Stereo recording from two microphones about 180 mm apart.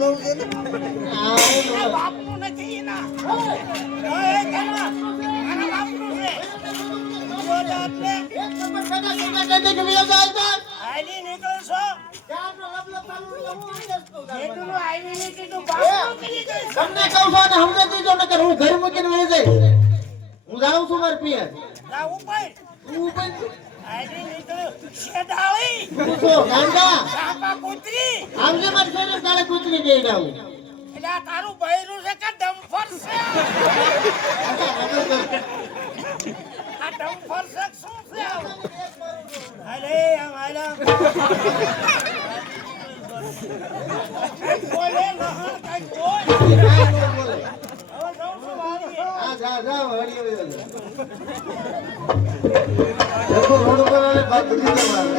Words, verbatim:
ઘર મૂકીને વહી જાય. હું જાઉં છું માર પિયર. જા ઉપર ઉપર આઈ નીકળ શેડાળી પૂછો ગાંડા સાપા કૂતરી આવજે માર શેડે કાળે કૂતરી દે જાઉં. એટલે આ તારું બૈરું છે કે ડમ્ફર છે? આ ડમ્ફર છે શું છે? અરે આમ આલા બોલે નહણ કઈ બોલ બોલે. જા જા વળી આવે. देखो रोड पर वाले बात नहीं कर रहा है.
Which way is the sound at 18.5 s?
30° left (ahead or behind).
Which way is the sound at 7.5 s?
Centre (ahead or behind).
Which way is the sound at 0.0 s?
60° left (ahead or behind).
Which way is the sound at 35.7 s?
50° right (ahead or behind).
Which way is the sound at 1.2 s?
35° left (ahead or behind).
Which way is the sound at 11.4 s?
Centre (ahead or behind).